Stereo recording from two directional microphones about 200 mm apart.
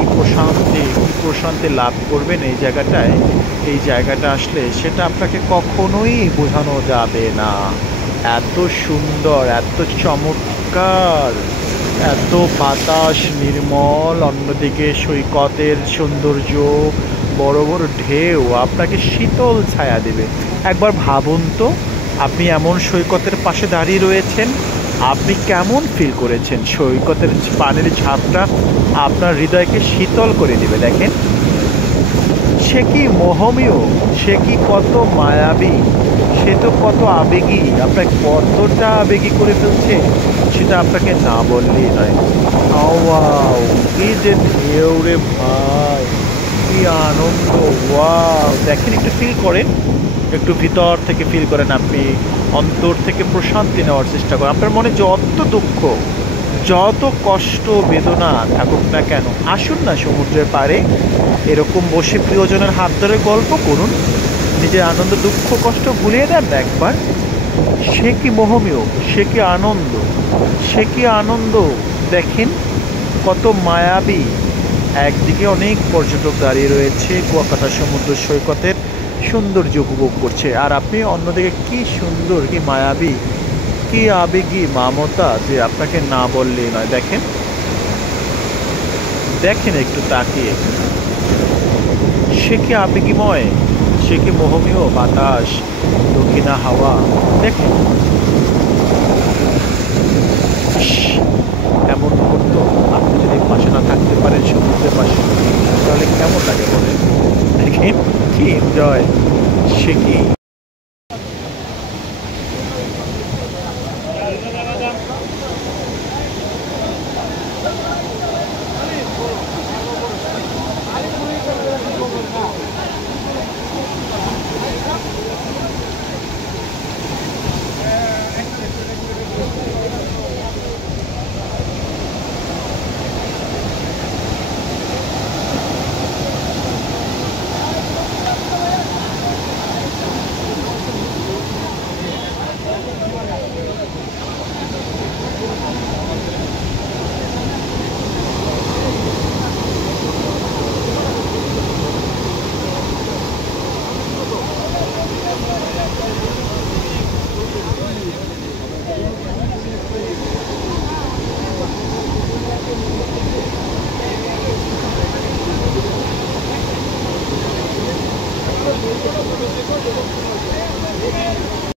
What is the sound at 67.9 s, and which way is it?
Speech, 10° left (ahead or behind).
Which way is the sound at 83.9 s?
15° left (ahead or behind).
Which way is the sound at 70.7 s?
10° left (ahead or behind).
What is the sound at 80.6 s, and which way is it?
Speech, 15° left (ahead or behind).